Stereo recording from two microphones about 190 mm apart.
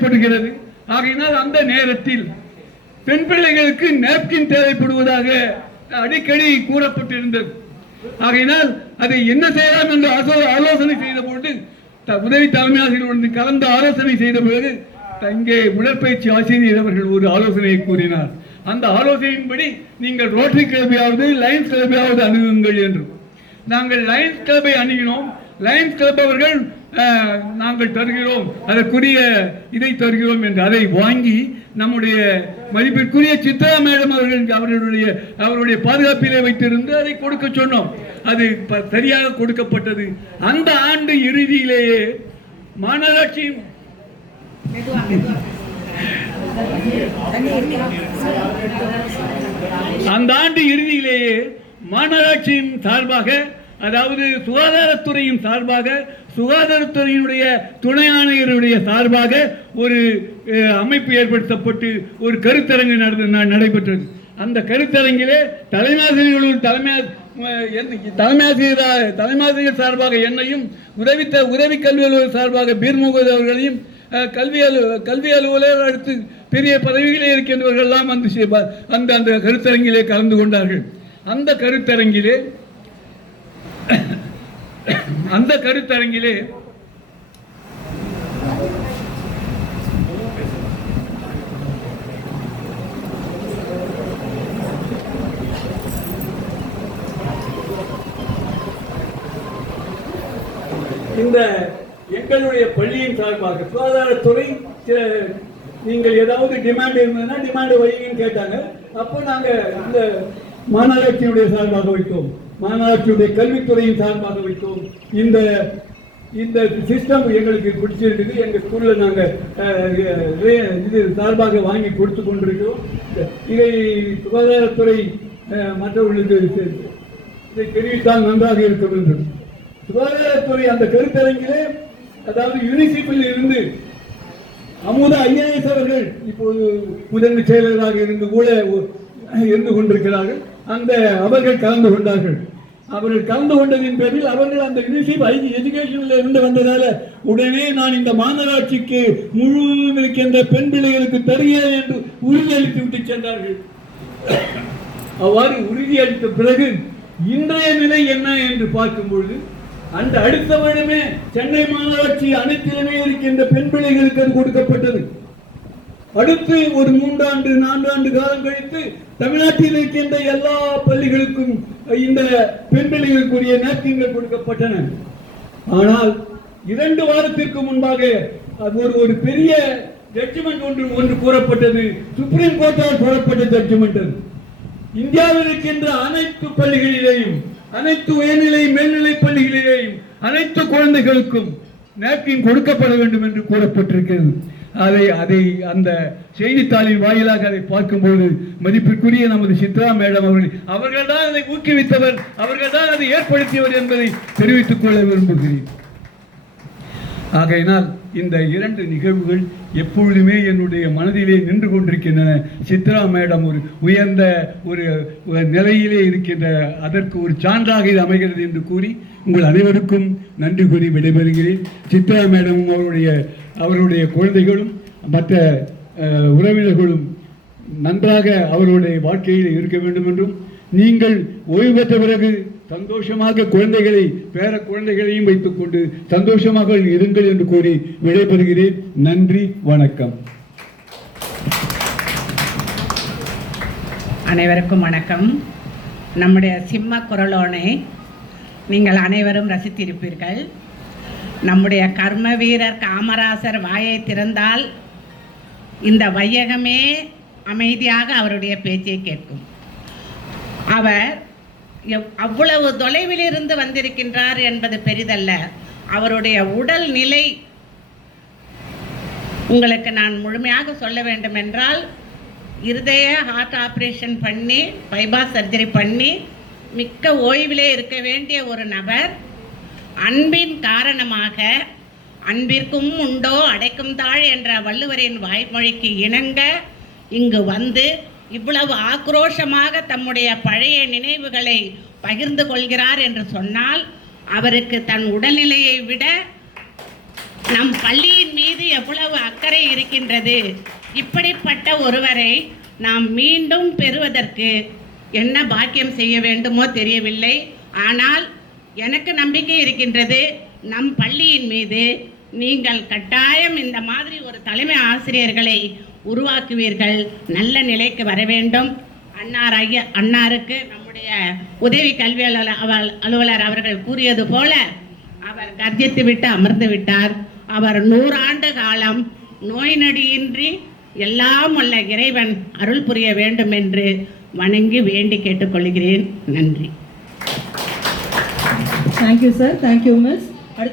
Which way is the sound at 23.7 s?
55° left (ahead or behind).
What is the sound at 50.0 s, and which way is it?
A man's voice, 45° left (ahead or behind).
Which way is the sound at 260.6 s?
50° left (ahead or behind).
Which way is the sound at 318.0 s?
45° left (ahead or behind).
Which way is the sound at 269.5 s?
50° left (ahead or behind).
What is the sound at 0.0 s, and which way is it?
A man's voice, 60° left (ahead or behind).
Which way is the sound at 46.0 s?
45° left (ahead or behind).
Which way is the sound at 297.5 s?
45° left (ahead or behind).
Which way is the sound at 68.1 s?
50° left (ahead or behind).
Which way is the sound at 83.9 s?
65° left (ahead or behind).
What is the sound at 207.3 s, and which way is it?
A man's voice, 65° left (ahead or behind).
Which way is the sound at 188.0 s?
65° left (ahead or behind).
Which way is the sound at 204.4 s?
60° left (ahead or behind).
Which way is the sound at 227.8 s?
50° left (ahead or behind).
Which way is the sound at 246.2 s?
50° left (ahead or behind).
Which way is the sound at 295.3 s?
50° left (ahead or behind).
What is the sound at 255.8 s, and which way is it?
A man's voice, 50° left (ahead or behind).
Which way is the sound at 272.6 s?
50° left (ahead or behind).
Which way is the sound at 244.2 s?
60° left (ahead or behind).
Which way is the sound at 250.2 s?
55° left (ahead or behind).